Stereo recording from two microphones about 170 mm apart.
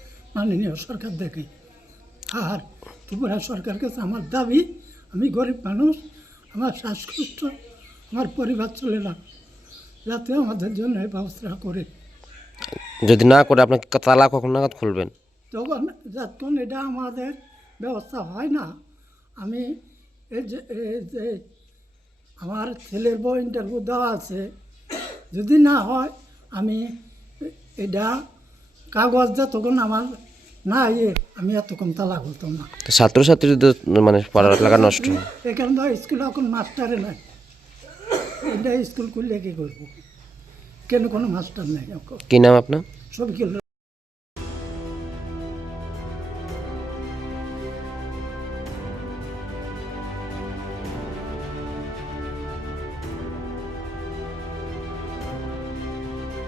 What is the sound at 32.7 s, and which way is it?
Speech, centre (ahead or behind).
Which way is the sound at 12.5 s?
Centre (ahead or behind).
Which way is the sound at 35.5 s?
15° right (ahead or behind).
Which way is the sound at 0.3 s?
15° right (ahead or behind).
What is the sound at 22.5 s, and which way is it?
A man's voice, 15° right (ahead or behind).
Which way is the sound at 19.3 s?
10° right (ahead or behind).